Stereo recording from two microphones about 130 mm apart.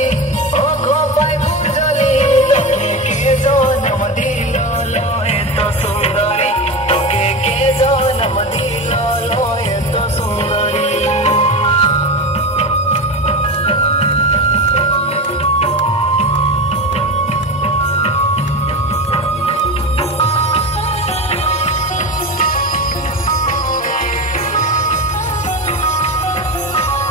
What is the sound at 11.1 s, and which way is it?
Music, 50° left (ahead or behind).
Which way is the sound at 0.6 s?
65° left (ahead or behind).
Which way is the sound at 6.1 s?
50° left (ahead or behind).